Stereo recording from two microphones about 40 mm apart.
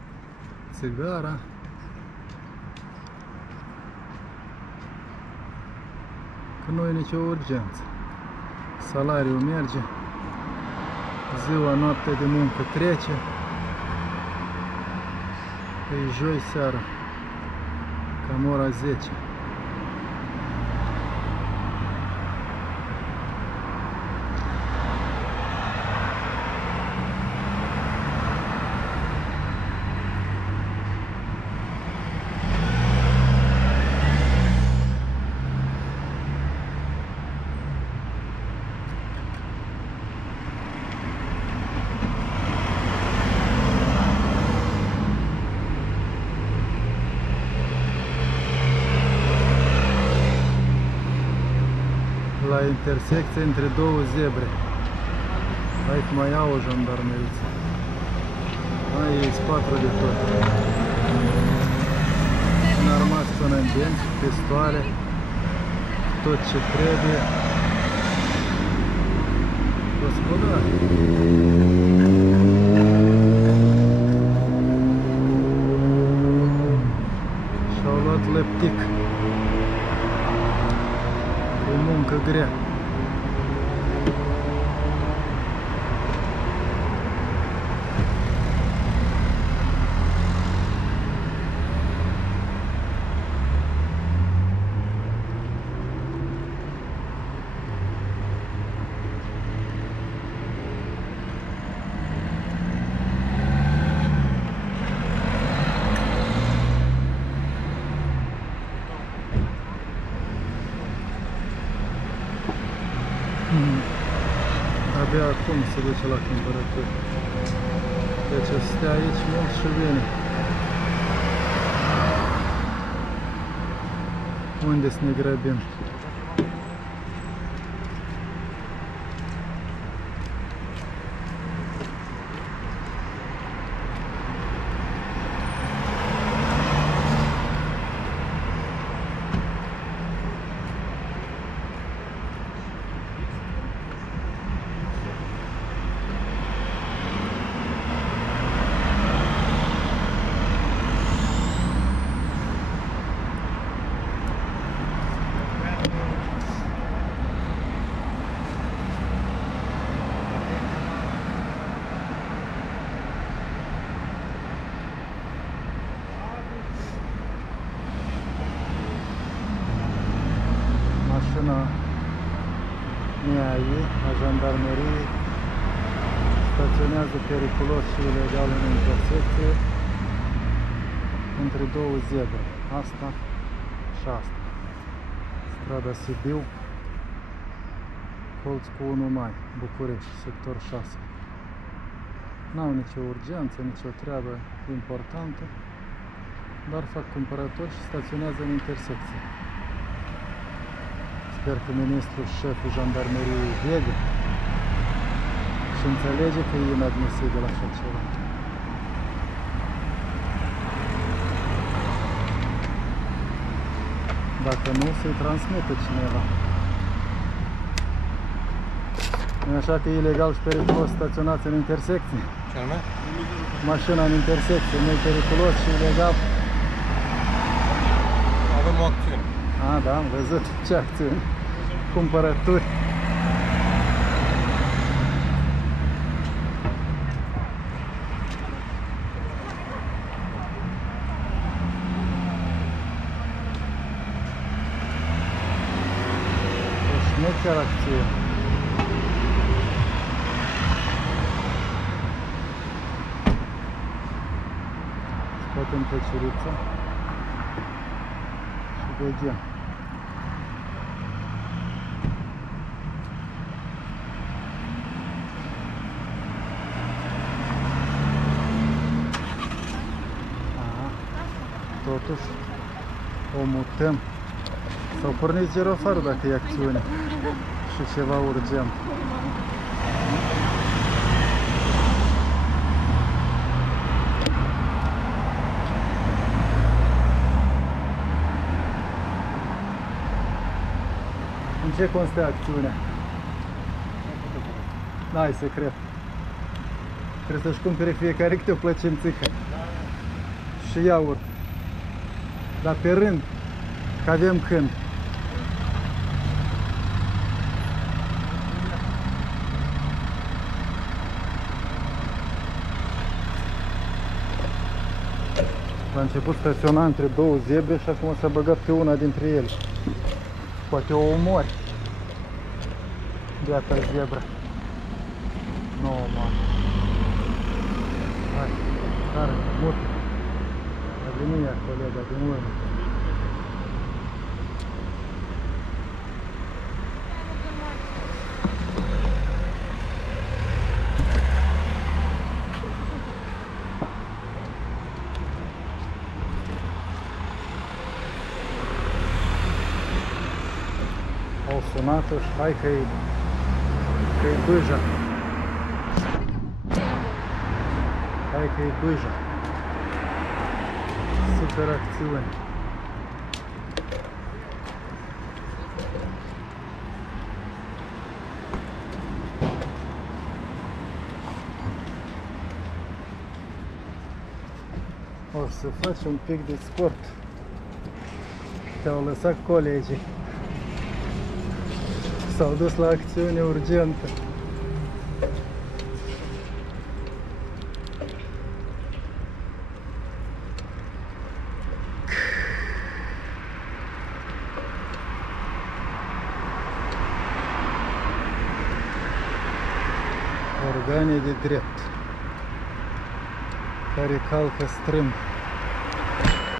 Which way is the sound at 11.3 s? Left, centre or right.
Left.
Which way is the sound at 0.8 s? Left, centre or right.
Left.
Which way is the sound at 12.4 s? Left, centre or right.
Left.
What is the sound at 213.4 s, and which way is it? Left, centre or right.
Vehicle, left.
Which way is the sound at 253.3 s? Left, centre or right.
Centre.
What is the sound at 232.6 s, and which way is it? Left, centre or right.
Vehicle, left.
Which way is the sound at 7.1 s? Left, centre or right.
Left.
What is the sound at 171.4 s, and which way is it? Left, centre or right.
Vehicle, centre.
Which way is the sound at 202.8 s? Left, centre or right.
Left.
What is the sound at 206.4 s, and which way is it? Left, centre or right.
Speech, left.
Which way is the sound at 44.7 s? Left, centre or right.
Centre.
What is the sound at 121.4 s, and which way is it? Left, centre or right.
Vehicle, left.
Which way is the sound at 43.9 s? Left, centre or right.
Left.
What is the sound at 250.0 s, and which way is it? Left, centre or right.
Vehicle, left.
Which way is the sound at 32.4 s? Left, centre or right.
Left.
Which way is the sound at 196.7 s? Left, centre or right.
Centre.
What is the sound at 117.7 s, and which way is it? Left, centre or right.
Vehicle, left.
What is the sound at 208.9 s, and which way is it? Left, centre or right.
Vehicle, left.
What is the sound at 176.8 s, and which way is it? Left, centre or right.
Speech, left.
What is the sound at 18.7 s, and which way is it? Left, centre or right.
Speech, left.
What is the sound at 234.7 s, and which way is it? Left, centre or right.
Vehicle, centre.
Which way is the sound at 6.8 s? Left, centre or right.
Left.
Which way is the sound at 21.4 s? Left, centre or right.
Left.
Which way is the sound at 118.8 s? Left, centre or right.
Left.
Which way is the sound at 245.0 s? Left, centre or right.
Left.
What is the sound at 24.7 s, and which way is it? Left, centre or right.
Vehicle, centre.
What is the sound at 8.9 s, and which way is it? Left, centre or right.
Speech, left.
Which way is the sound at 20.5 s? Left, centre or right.
Centre.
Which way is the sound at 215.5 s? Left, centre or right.
Left.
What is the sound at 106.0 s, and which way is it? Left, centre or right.
Vehicle, left.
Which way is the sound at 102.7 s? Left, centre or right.
Left.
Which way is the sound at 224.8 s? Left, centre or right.
Left.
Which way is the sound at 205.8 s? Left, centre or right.
Left.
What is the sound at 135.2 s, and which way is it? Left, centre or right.
Vehicle, left.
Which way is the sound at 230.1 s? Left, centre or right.
Centre.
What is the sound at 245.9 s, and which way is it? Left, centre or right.
Vehicle, left.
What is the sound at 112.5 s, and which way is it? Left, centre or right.
Vehicle, left.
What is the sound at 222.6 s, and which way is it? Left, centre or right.
Speech, left.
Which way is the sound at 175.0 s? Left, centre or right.
Left.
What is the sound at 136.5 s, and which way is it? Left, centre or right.
Vehicle, left.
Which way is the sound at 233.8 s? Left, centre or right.
Left.